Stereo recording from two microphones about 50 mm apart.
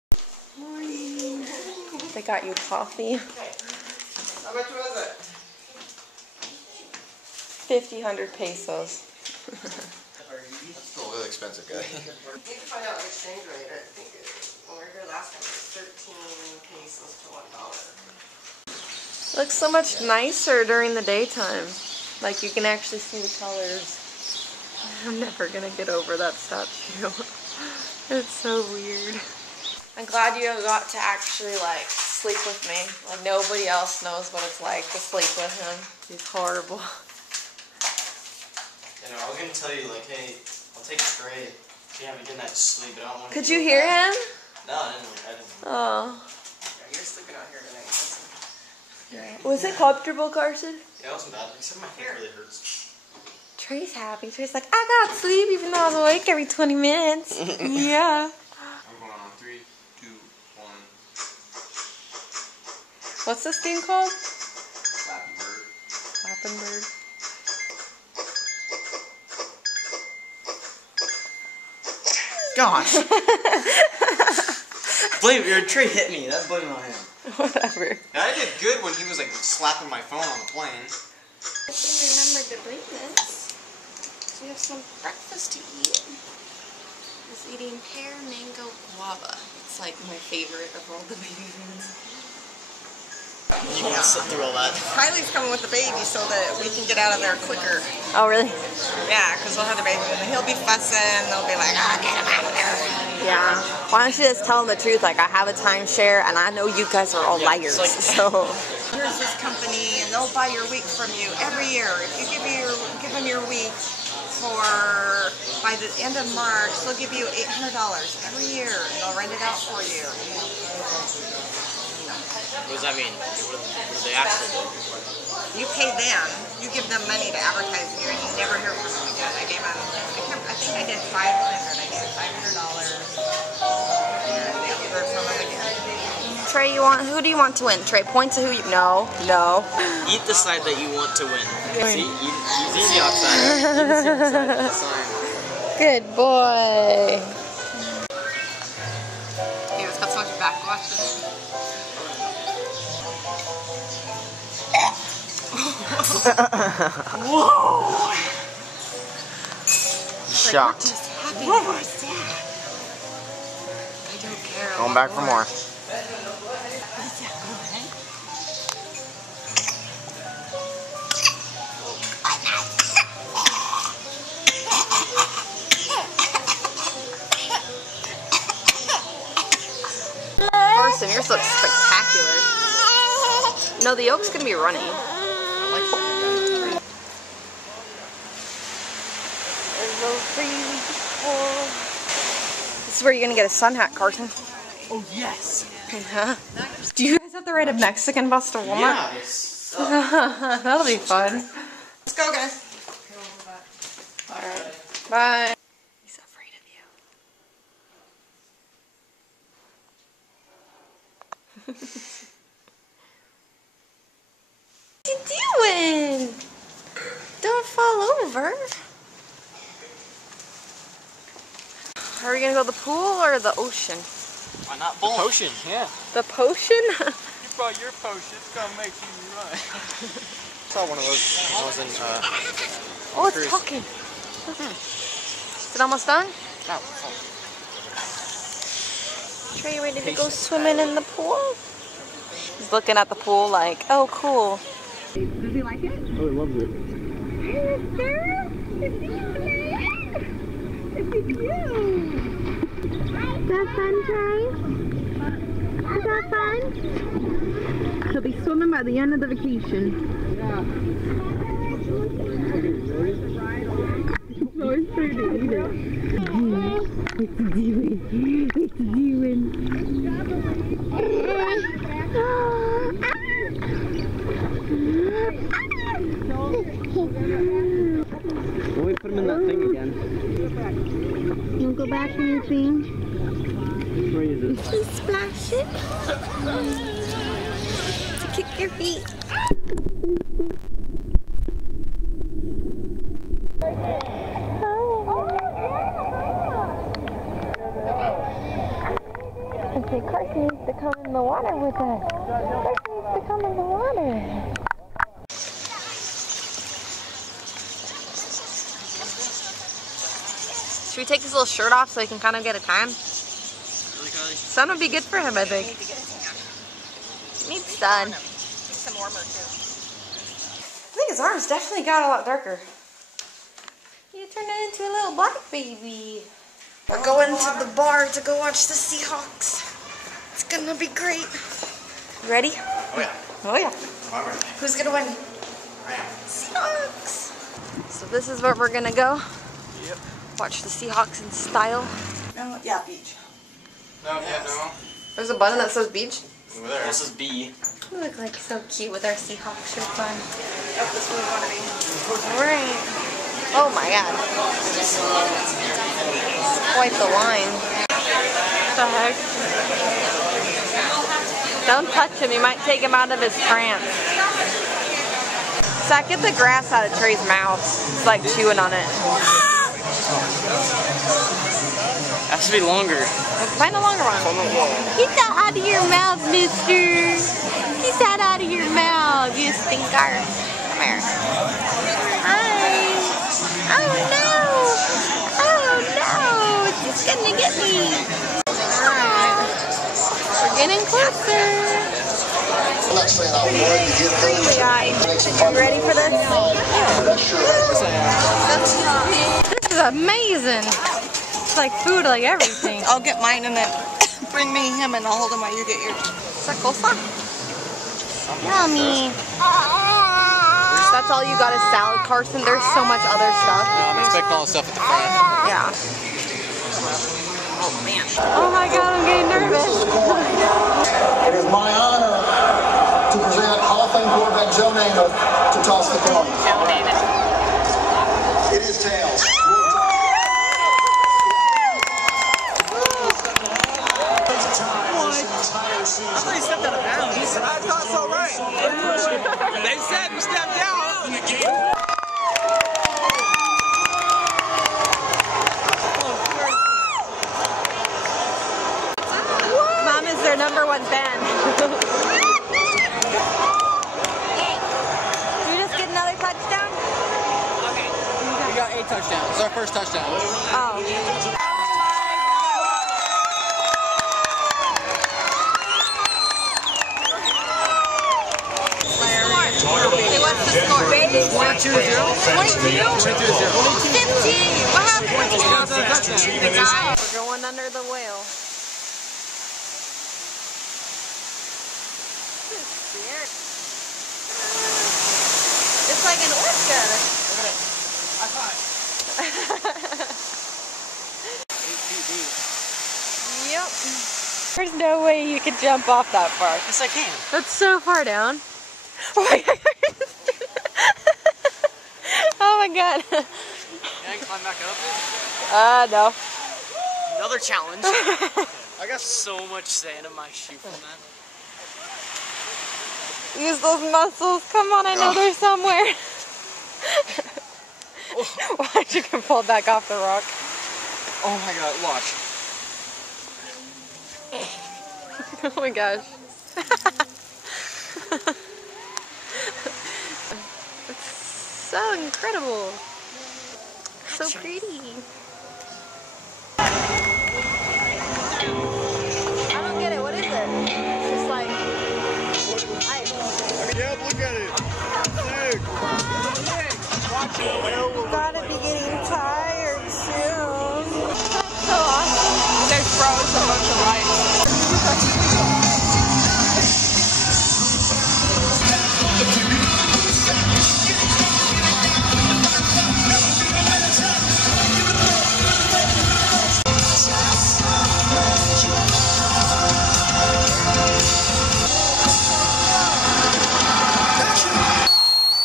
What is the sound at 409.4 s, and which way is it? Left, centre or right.
Baby cry, left.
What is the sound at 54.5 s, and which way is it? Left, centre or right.
Speech, left.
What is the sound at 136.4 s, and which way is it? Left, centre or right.
A woman's voice, left.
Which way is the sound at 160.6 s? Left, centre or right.
Centre.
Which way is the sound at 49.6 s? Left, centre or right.
Left.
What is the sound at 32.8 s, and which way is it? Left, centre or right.
Speech, centre.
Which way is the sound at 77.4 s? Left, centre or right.
Left.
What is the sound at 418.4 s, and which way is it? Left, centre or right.
Speech, centre.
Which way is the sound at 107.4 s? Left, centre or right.
Left.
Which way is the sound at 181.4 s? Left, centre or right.
Left.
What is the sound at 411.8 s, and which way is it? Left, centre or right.
A man's voice, left.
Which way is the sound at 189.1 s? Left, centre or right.
Right.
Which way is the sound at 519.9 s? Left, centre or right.
Left.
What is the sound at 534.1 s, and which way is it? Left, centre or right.
Speech, right.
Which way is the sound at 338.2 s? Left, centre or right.
Centre.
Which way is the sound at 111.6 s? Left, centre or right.
Centre.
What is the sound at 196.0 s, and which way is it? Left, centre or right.
A woman's voice, centre.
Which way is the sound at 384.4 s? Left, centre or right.
Centre.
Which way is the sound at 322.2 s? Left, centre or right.
Centre.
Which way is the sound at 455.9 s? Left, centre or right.
Left.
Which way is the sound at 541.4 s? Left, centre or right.
Right.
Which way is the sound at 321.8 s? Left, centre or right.
Left.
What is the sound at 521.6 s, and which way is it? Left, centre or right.
Speech, left.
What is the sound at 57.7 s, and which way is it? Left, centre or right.
Speech, left.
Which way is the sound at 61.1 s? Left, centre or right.
Centre.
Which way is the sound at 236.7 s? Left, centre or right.
Centre.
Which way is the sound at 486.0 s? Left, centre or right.
Centre.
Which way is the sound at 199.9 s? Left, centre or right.
Centre.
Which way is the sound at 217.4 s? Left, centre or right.
Centre.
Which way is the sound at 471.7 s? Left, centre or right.
Left.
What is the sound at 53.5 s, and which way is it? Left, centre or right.
Speech, left.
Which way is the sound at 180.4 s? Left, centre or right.
Left.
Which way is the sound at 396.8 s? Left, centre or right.
Right.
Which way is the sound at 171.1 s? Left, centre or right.
Centre.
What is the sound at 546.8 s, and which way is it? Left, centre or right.
Music, right.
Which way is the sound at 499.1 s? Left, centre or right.
Centre.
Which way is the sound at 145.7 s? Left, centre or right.
Left.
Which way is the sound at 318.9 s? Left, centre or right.
Right.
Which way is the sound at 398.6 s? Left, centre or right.
Left.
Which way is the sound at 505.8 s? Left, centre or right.
Left.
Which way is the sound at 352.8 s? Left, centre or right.
Centre.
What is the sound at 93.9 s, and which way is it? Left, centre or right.
Speech, centre.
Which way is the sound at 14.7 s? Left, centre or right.
Centre.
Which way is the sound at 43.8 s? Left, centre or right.
Centre.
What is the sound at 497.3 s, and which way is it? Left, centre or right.
Speech, centre.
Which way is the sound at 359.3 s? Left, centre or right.
Centre.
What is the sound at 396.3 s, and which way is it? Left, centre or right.
Speech, right.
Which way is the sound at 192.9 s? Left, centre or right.
Left.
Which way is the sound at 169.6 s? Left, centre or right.
Centre.